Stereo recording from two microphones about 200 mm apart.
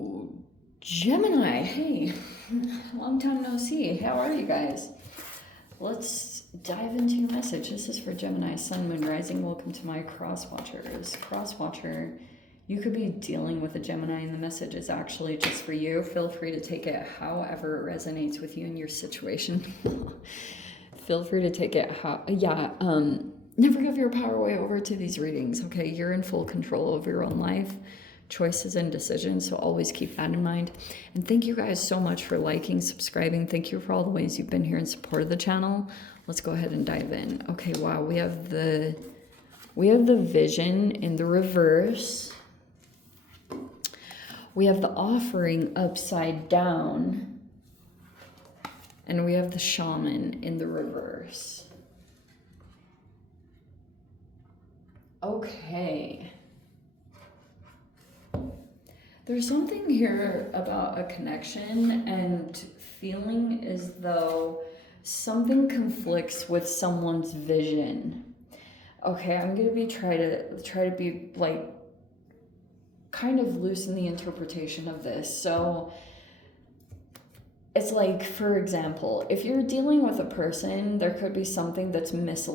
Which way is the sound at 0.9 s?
35° left (ahead or behind).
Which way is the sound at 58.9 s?
55° left (ahead or behind).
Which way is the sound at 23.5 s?
40° left (ahead or behind).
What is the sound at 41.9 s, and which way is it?
Speech, 30° left (ahead or behind).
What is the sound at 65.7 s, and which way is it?
A woman's voice, 50° left (ahead or behind).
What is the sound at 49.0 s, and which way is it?
Speech, 45° left (ahead or behind).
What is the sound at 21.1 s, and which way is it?
A woman's voice, 30° left (ahead or behind).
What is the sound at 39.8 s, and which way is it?
Speech, 35° left (ahead or behind).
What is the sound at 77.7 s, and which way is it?
A woman's voice, 35° left (ahead or behind).